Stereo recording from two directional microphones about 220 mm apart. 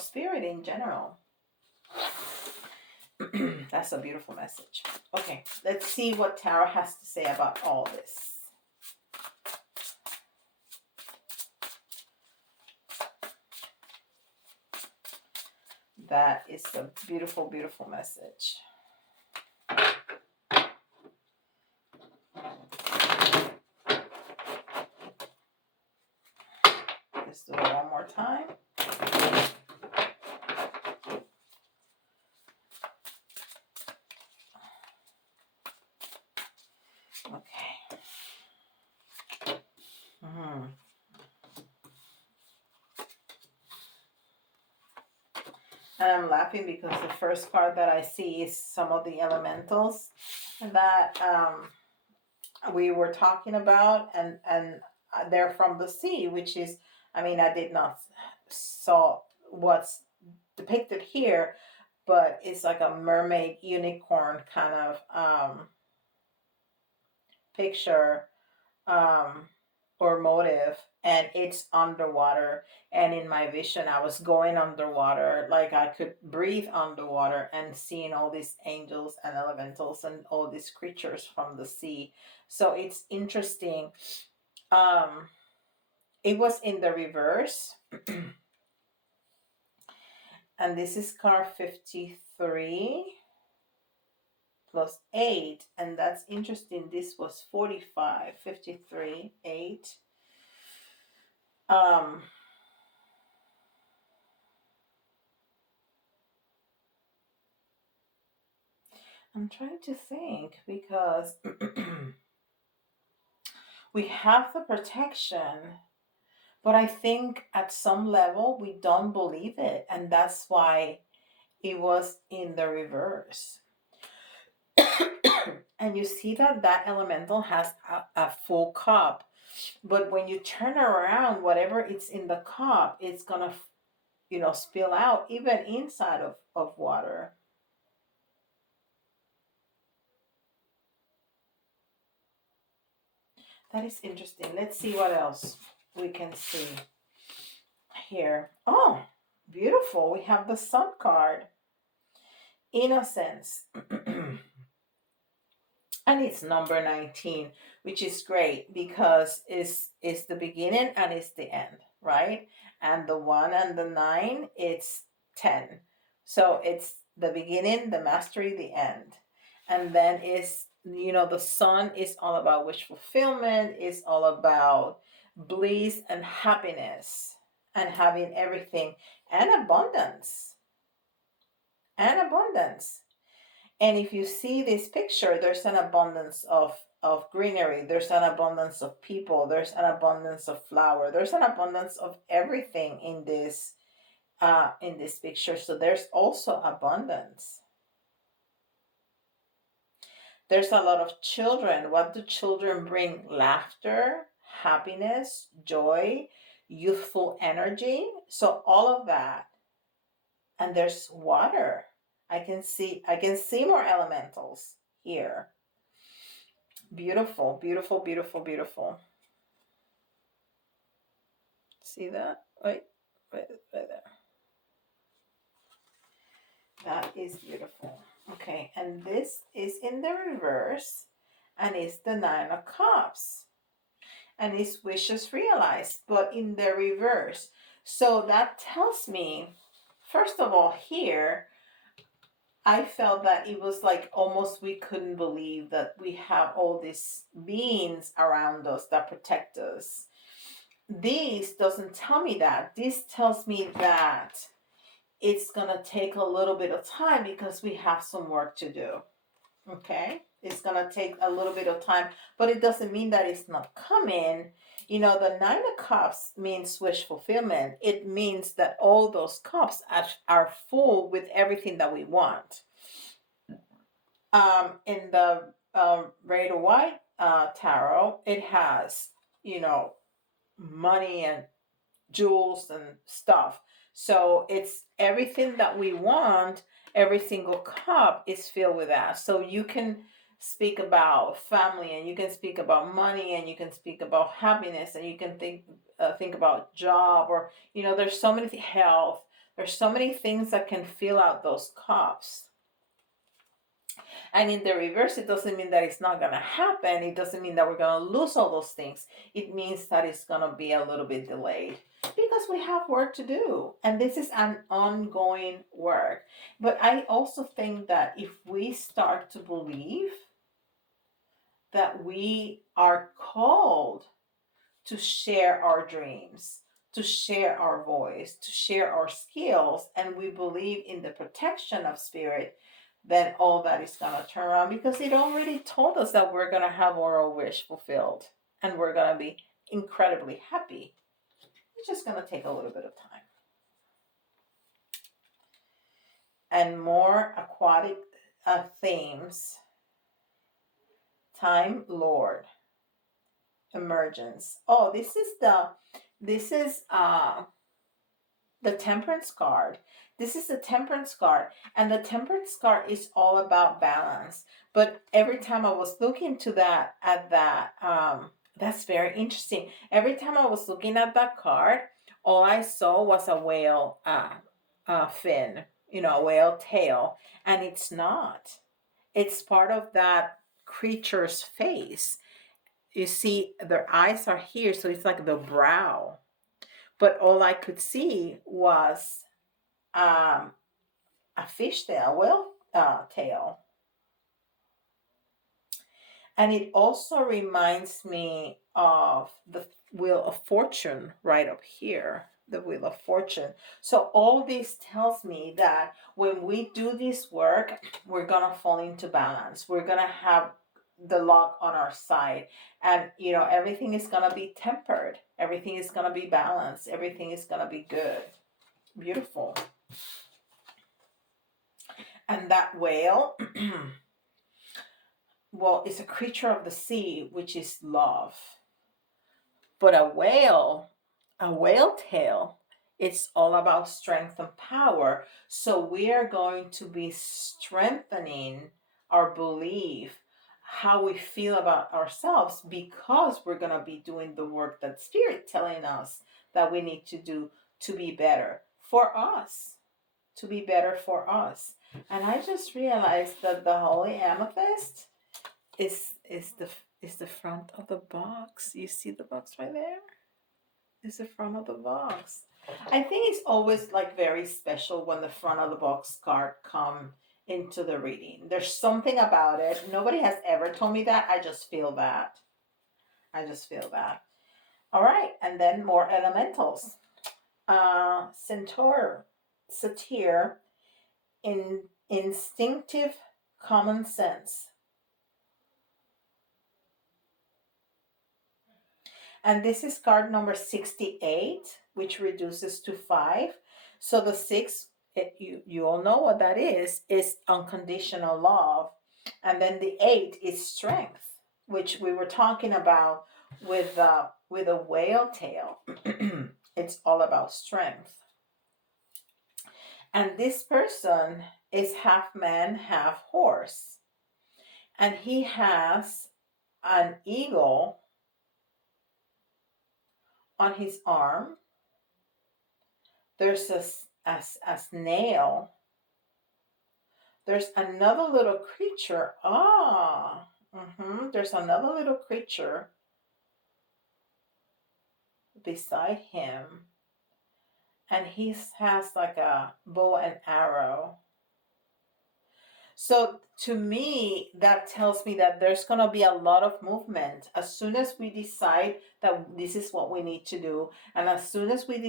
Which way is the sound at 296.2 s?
40° right (ahead or behind).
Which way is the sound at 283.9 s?
40° right (ahead or behind).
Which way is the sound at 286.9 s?
45° right (ahead or behind).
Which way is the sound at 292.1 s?
40° right (ahead or behind).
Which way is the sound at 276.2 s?
40° right (ahead or behind).